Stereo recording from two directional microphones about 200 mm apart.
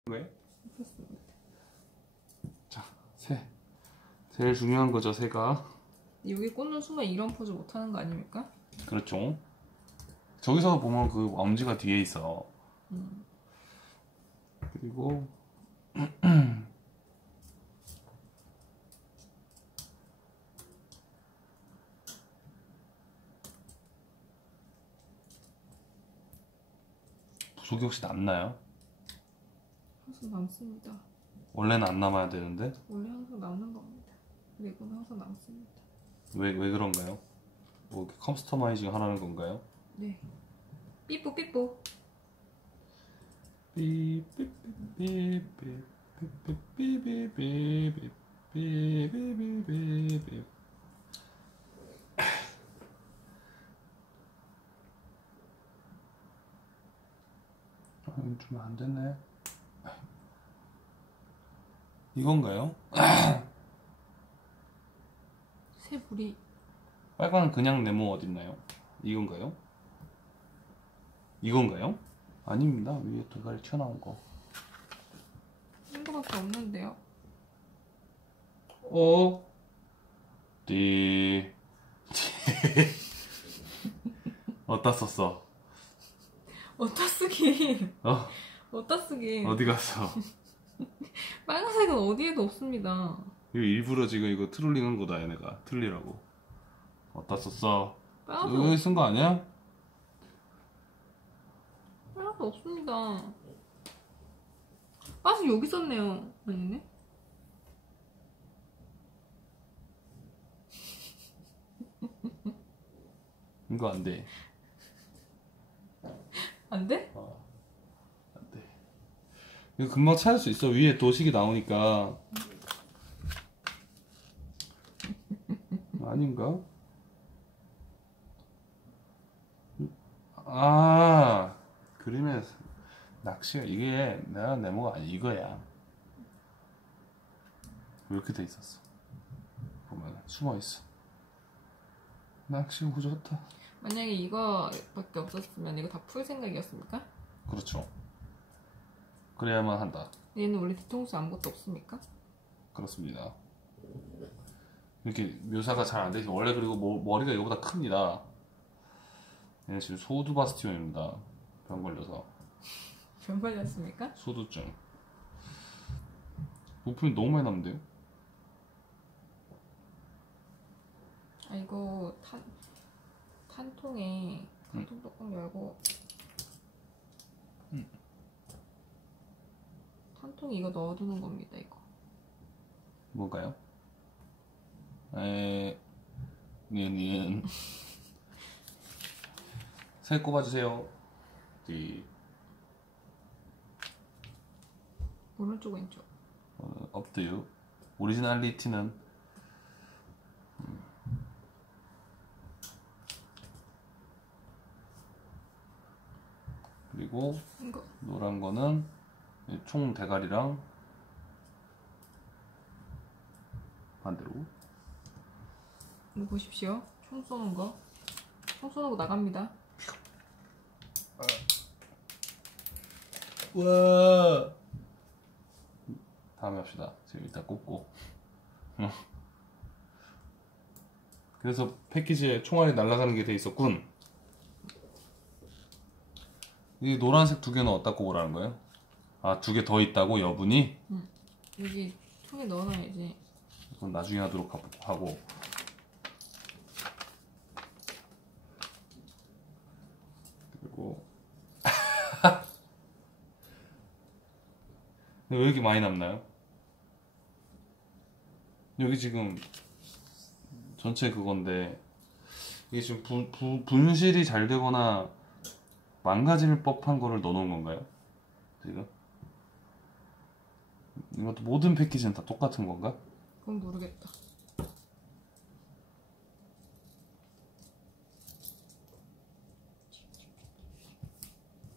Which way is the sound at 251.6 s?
30° left (ahead or behind).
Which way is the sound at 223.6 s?
35° left (ahead or behind).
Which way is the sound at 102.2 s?
25° right (ahead or behind).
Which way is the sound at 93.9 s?
Centre (ahead or behind).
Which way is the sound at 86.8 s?
25° right (ahead or behind).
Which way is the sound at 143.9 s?
25° right (ahead or behind).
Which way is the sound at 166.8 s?
30° left (ahead or behind).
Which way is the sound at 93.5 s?
Centre (ahead or behind).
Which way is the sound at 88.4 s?
20° right (ahead or behind).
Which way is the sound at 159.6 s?
20° left (ahead or behind).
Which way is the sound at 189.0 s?
5° right (ahead or behind).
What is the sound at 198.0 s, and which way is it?
Speech, 20° left (ahead or behind).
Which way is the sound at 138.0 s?
20° left (ahead or behind).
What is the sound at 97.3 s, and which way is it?
Speech, 20° left (ahead or behind).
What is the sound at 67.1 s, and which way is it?
Speech, 25° left (ahead or behind).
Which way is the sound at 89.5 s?
5° left (ahead or behind).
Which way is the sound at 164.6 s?
30° left (ahead or behind).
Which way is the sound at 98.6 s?
25° left (ahead or behind).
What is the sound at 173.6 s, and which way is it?
A woman's voice, 20° right (ahead or behind).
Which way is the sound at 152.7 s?
25° left (ahead or behind).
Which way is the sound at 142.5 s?
25° left (ahead or behind).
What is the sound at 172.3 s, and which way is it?
A woman's voice, 25° right (ahead or behind).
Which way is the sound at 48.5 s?
30° left (ahead or behind).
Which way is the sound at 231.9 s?
35° left (ahead or behind).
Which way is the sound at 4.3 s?
25° left (ahead or behind).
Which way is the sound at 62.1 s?
25° left (ahead or behind).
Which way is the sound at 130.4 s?
30° left (ahead or behind).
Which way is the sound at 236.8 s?
25° left (ahead or behind).